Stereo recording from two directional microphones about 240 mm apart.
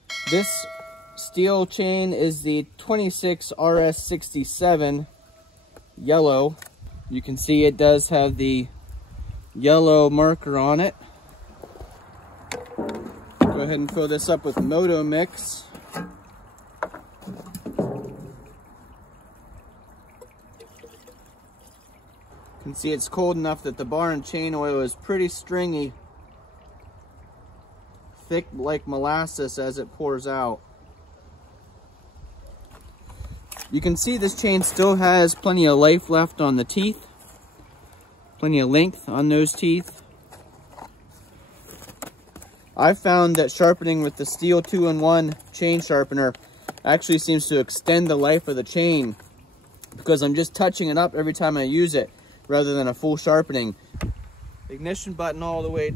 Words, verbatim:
This steel chain is the twenty-six R S sixty-seven yellow. You can see it does have the yellow marker on it. Go ahead and fill this up with Moto Mix. You can see it's cold enough that the bar and chain oil is pretty stringy, thick like molasses as it pours out. You can see this chain still has plenty of life left on the teeth, plenty of length on those teeth. I've found that sharpening with the Stihl two in one chain sharpener actually seems to extend the life of the chain, because I'm just touching it up every time I use it rather than a full sharpening. Ignition button all the way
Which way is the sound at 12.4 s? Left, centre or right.
Centre.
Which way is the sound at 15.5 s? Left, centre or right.
Centre.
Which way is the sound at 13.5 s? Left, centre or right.
Left.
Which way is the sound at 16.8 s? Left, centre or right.
Centre.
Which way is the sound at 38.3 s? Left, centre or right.
Left.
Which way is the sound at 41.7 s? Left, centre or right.
Centre.